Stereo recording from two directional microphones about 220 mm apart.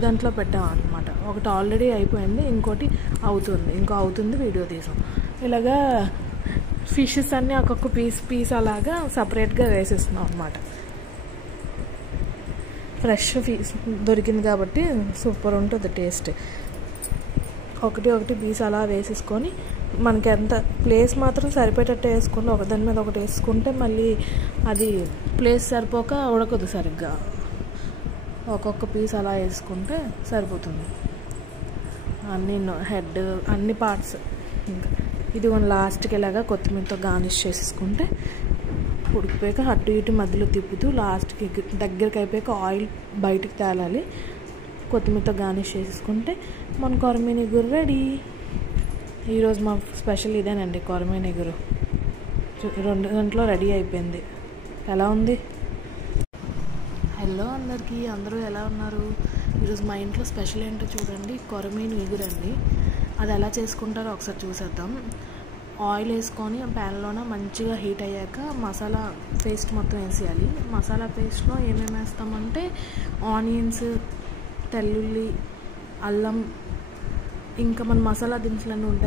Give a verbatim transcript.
దాంట్లో పెట్టాం అనమాట. ఒకటి ఆల్రెడీ అయిపోయింది, ఇంకోటి అవుతుంది, ఇంకో అవుతుంది వీడియో తీసాం. ఇలాగా ఫిషెస్ అన్నీ ఒక్కొక్క పీస్ పీస్ అలాగా సపరేట్గా వేసేస్తున్నాం అనమాట. ఫ్రెష్ ఫిష్ దొరికింది కాబట్టి సూపర్ ఉంటుంది టేస్ట్. ఒకటి ఒకటి పీస్ అలా వేసేసుకొని మనకి ఎంత ప్లేస్ మాత్రం సరిపోయేటట్టు వేసుకొని ఒకదాని మీద ఒకటి వేసుకుంటే మళ్ళీ అది ప్లేస్ సరిపోక ఉడకదు సరిగ్గా. ఒక్కొక్క పీస్ అలా వేసుకుంటే సరిపోతుంది. అన్నీ హెడ్ అన్ని పార్ట్స్. ఇంకా ఇది మన లాస్ట్కి ఇలాగా కొత్తిమీరతో గార్నిష్ చేసేసుకుంటే ఉడికిపోయాక అటు ఇటు మధ్యలో తిప్పుతూ లాస్ట్కి దగ్గరికి అయిపోయాక ఆయిల్ బయటికి తేలాలి. కొత్తిమీరతో గార్నిష్ చేసేసుకుంటే మన కొరమీను ఇగురు రెడీ. ఈరోజు మా స్పెషల్ ఇదేనండి, కొరమీను ఇగురు. రెండు గంటలో రెడీ అయిపోయింది. ఎలా ఉంది? హలో అందరికీ, అందరూ ఎలా ఉన్నారు? ఈరోజు మా ఇంట్లో స్పెషల్ ఏంటో చూడండి, కొరమీను ఇగురు అండి. అది ఎలా చేసుకుంటారో ఒకసారి చూసేద్దాం. ఆయిల్ వేసుకొని ప్యాన్లోన మంచిగా హీట్ అయ్యాక మసాలా పేస్ట్ మొత్తం వేసేయాలి. మసాలా పేస్ట్లో ఏమేమి వేస్తామంటే ఆనియన్స్, తెల్లుల్లి, అల్లం, ఇంకా మన మసాలా దినుసులన్నీ ఉంటాయి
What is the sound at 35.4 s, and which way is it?
A woman's voice, 15° right (ahead or behind).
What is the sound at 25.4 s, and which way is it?
A woman's voice, 10° right (ahead or behind).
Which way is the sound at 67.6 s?
10° right (ahead or behind).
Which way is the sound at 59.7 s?
5° right (ahead or behind).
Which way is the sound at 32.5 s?
10° right (ahead or behind).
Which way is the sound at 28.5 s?
15° right (ahead or behind).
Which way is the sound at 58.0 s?
10° right (ahead or behind).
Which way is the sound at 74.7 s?
10° right (ahead or behind).